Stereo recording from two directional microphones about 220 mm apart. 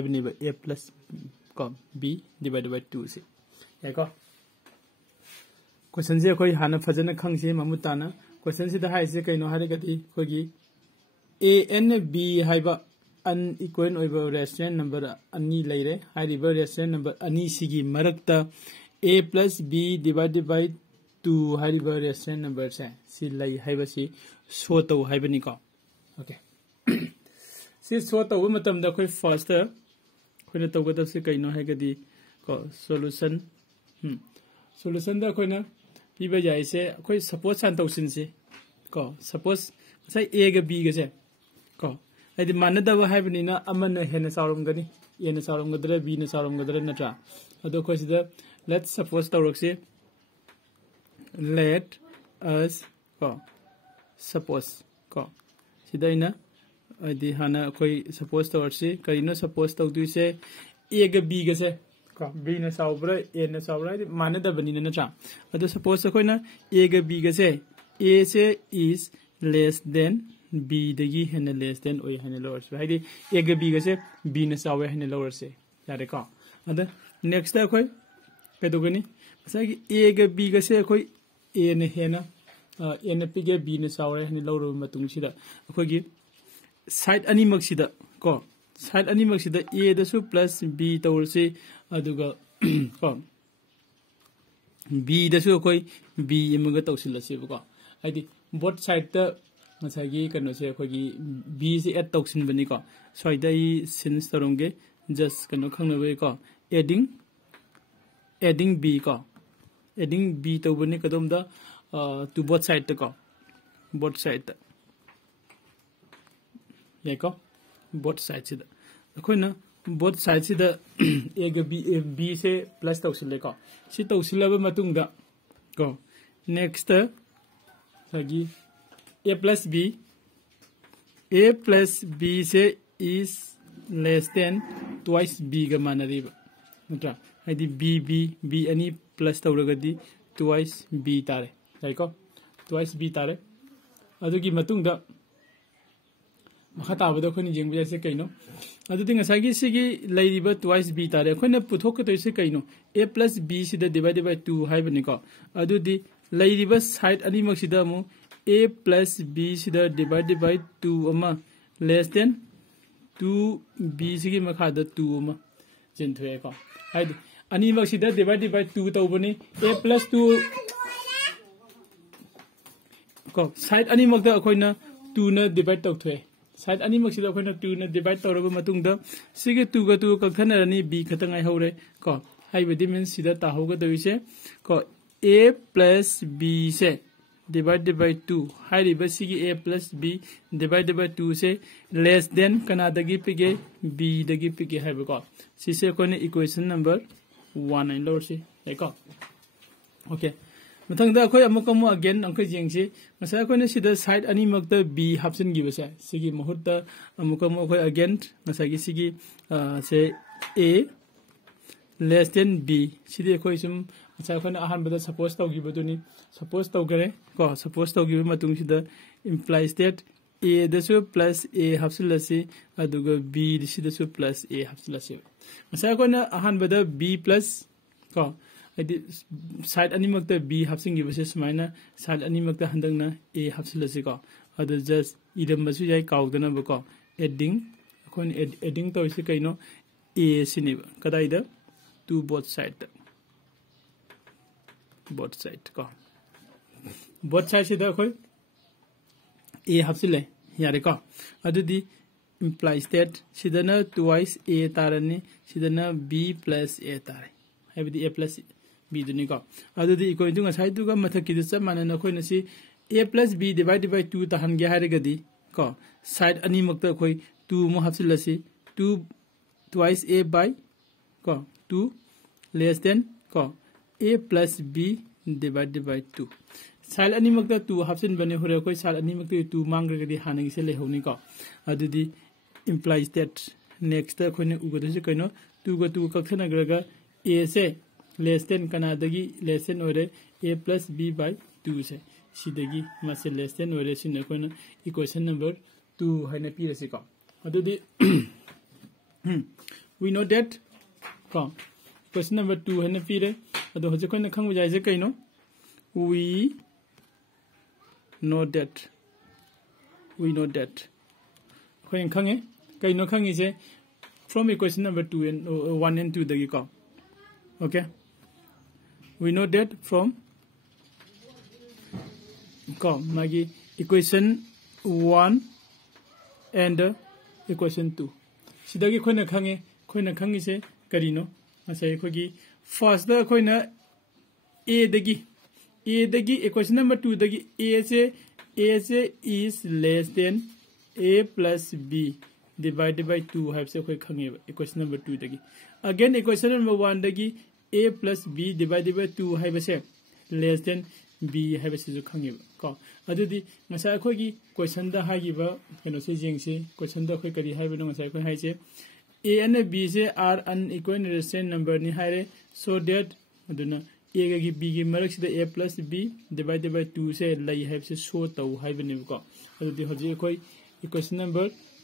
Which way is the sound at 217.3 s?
45° left (ahead or behind).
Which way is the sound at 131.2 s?
45° left (ahead or behind).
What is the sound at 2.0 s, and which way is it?
Speech, 25° left (ahead or behind).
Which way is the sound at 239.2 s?
40° left (ahead or behind).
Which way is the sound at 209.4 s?
45° left (ahead or behind).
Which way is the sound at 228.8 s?
40° left (ahead or behind).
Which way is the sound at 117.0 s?
30° left (ahead or behind).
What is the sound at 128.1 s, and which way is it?
Speech, 25° left (ahead or behind).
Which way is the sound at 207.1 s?
45° left (ahead or behind).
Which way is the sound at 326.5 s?
45° left (ahead or behind).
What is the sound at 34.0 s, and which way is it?
A man's voice, 30° left (ahead or behind).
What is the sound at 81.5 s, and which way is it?
Speech, 35° left (ahead or behind).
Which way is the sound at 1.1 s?
Centre (ahead or behind).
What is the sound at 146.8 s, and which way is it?
Speech, 25° left (ahead or behind).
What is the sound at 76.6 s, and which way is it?
Speech, 35° left (ahead or behind).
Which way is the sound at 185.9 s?
45° left (ahead or behind).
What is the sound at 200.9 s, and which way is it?
A man's voice, 40° left (ahead or behind).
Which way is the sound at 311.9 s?
30° left (ahead or behind).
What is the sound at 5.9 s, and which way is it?
A man's voice, 15° left (ahead or behind).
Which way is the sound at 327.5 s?
30° left (ahead or behind).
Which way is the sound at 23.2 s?
15° left (ahead or behind).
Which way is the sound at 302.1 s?
30° left (ahead or behind).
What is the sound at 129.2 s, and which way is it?
Cattle, 25° left (ahead or behind).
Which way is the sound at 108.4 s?
45° left (ahead or behind).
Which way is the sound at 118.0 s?
40° left (ahead or behind).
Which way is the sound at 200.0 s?
30° left (ahead or behind).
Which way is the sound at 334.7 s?
40° left (ahead or behind).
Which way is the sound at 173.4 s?
40° left (ahead or behind).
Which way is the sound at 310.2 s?
45° left (ahead or behind).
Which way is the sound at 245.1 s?
45° left (ahead or behind).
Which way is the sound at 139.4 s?
45° left (ahead or behind).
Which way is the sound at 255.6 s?
45° left (ahead or behind).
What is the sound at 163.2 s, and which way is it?
Speech, 45° left (ahead or behind).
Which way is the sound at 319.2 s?
40° left (ahead or behind).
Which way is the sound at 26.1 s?
15° left (ahead or behind).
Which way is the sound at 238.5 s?
30° left (ahead or behind).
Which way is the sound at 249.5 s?
40° left (ahead or behind).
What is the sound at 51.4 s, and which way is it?
Speech, 40° left (ahead or behind).